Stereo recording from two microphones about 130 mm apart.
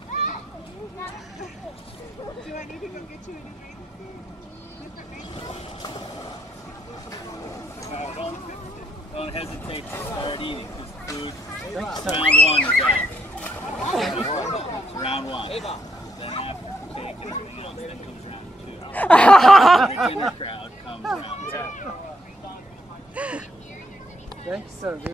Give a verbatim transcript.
Do I need to go get you anything? No, don't, don't hesitate to start eating because food, round one is out. Round one. Then after cake and everything else, then comes round two. The dinner crowd comes round two. Thanks, so good.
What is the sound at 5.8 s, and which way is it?
Vehicle, 30° left (ahead or behind).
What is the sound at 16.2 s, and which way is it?
Vehicle, 45° left (ahead or behind).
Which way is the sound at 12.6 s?
10° left (ahead or behind).